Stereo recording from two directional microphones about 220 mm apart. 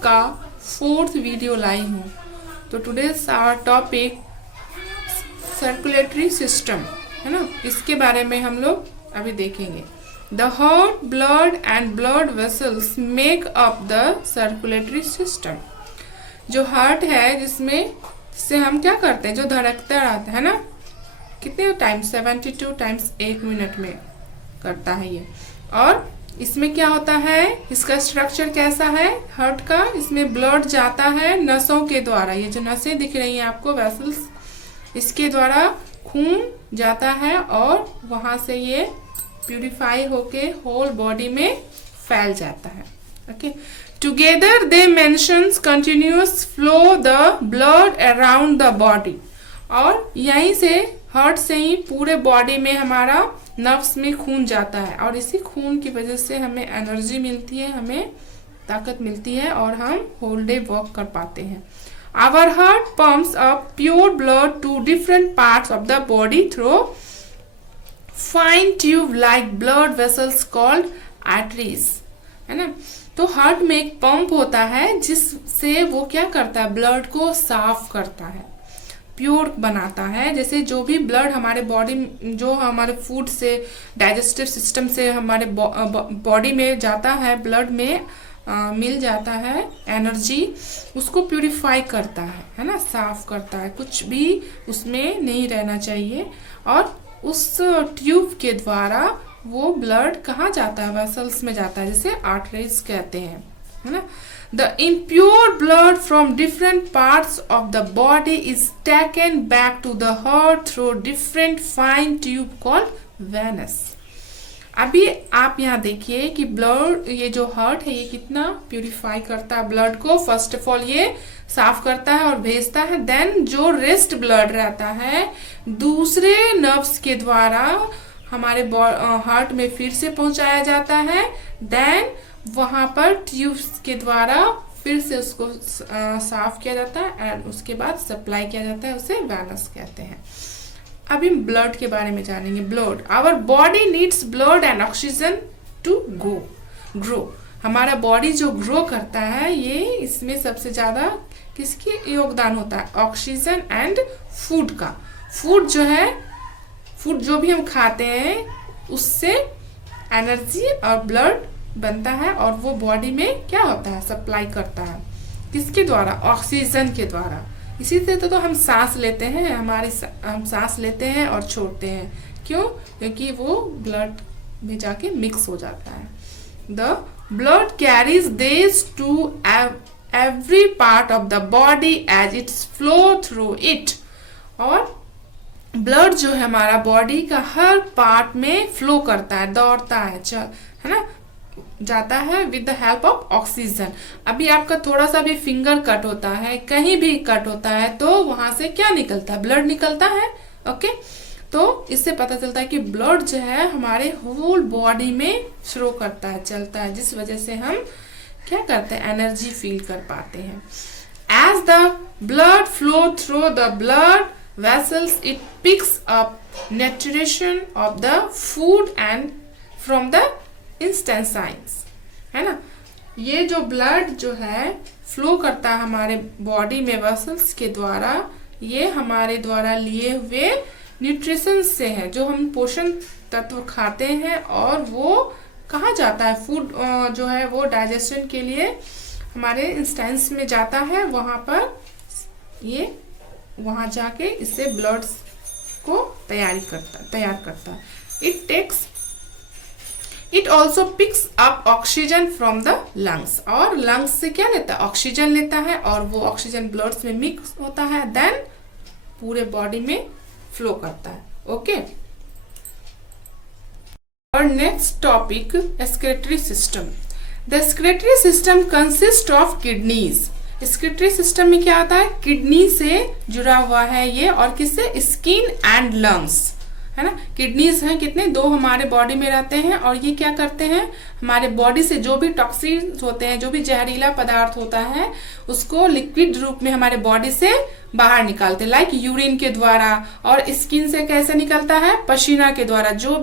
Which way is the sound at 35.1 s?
55° right (ahead or behind).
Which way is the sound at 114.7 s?
55° right (ahead or behind).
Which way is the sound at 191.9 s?
55° right (ahead or behind).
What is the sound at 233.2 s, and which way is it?
A woman's voice, 50° right (ahead or behind).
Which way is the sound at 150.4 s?
50° right (ahead or behind).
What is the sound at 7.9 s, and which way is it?
Speech, 50° right (ahead or behind).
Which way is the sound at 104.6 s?
50° right (ahead or behind).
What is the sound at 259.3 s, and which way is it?
A woman's voice, 50° right (ahead or behind).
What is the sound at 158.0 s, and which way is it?
A woman's voice, 55° right (ahead or behind).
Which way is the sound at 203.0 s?
50° right (ahead or behind).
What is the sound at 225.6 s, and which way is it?
A woman's voice, 50° right (ahead or behind).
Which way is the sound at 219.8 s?
55° right (ahead or behind).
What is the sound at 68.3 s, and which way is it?
A woman's voice, 55° right (ahead or behind).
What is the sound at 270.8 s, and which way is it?
A woman's voice, 55° right (ahead or behind).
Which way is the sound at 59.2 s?
55° right (ahead or behind).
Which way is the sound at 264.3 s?
50° right (ahead or behind).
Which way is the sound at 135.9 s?
55° right (ahead or behind).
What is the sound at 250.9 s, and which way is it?
A woman's voice, 55° right (ahead or behind).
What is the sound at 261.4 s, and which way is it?
A woman's voice, 45° right (ahead or behind).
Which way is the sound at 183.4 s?
55° right (ahead or behind).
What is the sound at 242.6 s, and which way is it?
A woman's voice, 55° right (ahead or behind).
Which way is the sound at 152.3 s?
50° right (ahead or behind).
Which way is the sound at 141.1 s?
55° right (ahead or behind).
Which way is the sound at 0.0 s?
50° right (ahead or behind).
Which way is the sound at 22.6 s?
55° right (ahead or behind).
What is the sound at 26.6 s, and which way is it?
A woman's voice, 55° right (ahead or behind).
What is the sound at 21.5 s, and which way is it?
Speech, 55° right (ahead or behind).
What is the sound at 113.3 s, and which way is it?
A woman's voice, 55° right (ahead or behind).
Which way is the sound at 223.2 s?
50° right (ahead or behind).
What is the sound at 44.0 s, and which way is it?
A woman's voice, 55° right (ahead or behind).